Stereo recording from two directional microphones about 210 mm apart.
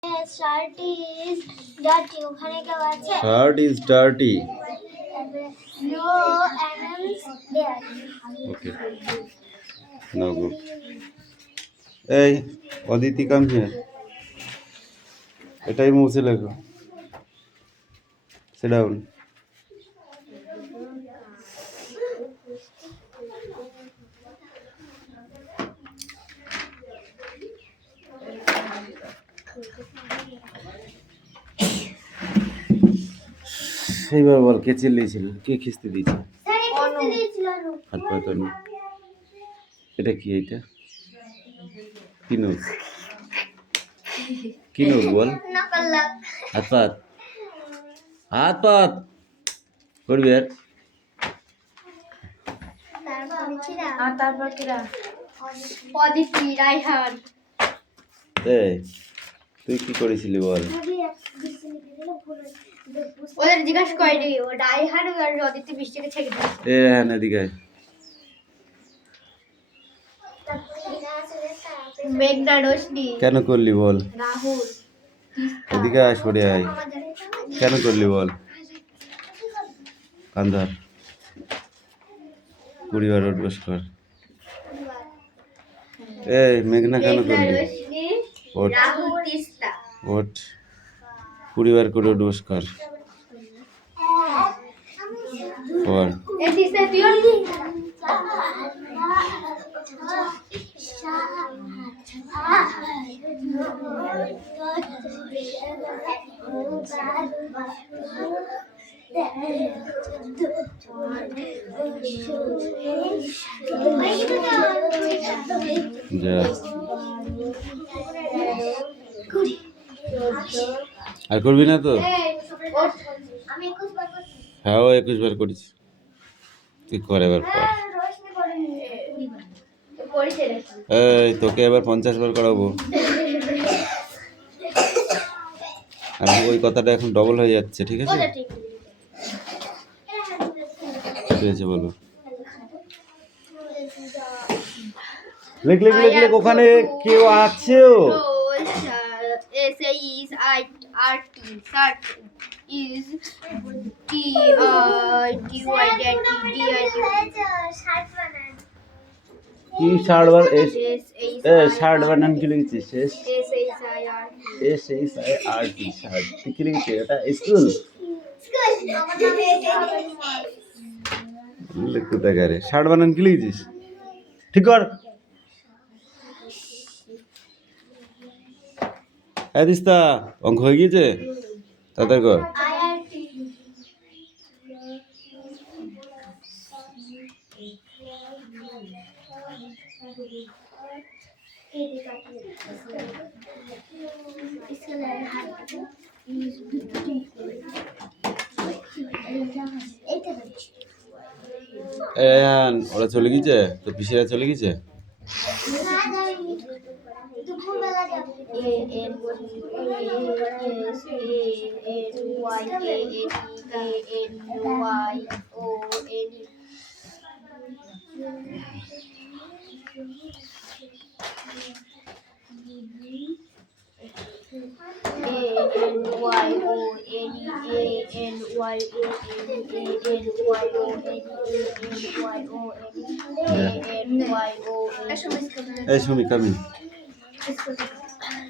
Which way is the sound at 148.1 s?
30° right (ahead or behind).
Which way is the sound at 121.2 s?
25° right (ahead or behind).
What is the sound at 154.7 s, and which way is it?
A child's voice, 25° right (ahead or behind).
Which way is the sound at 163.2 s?
20° right (ahead or behind).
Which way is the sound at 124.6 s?
30° right (ahead or behind).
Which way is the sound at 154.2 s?
40° right (ahead or behind).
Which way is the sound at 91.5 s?
25° right (ahead or behind).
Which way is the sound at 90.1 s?
20° right (ahead or behind).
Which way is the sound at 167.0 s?
Centre (ahead or behind).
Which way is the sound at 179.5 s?
25° right (ahead or behind).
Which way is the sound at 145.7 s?
Centre (ahead or behind).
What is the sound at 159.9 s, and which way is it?
Speech, 5° left (ahead or behind).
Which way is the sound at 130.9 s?
35° right (ahead or behind).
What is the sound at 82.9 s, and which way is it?
Speech, centre (ahead or behind).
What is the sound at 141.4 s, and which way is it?
Speech, 45° right (ahead or behind).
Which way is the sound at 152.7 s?
30° right (ahead or behind).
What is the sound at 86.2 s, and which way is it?
A man's voice, 10° right (ahead or behind).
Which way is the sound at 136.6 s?
30° right (ahead or behind).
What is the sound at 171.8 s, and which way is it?
A man's voice, 10° right (ahead or behind).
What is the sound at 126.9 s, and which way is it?
Speech, 35° right (ahead or behind).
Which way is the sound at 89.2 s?
40° right (ahead or behind).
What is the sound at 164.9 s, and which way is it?
Speech, 5° left (ahead or behind).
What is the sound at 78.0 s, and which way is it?
Speech, centre (ahead or behind).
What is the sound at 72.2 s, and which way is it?
Speech, 30° right (ahead or behind).